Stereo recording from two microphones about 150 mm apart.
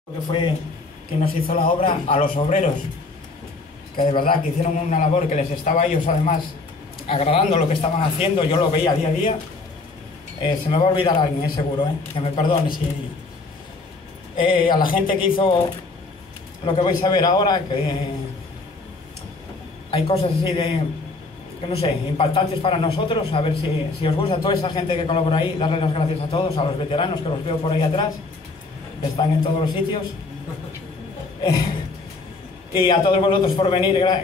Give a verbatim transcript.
que fue que nos hizo la obra, a los obreros, que de verdad que hicieron una labor que les estaba a ellos además agradando lo que estaban haciendo, yo lo veía día a día. Eh, se me va a olvidar a alguien, es seguro, ¿eh? Que me perdone si... Eh, a la gente que hizo lo que vais a ver ahora, que eh, hay cosas así de, que no sé, impactantes para nosotros, a ver si, si os gusta. Toda esa gente que colabora ahí, darle las gracias a todos, a los veteranos que los veo por ahí atrás, que están en todos los sitios, eh, y a todos vosotros por venir.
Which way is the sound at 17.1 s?
25° left (ahead or behind).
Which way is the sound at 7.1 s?
40° left (ahead or behind).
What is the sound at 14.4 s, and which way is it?
A man's voice, 35° left (ahead or behind).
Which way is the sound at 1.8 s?
40° left (ahead or behind).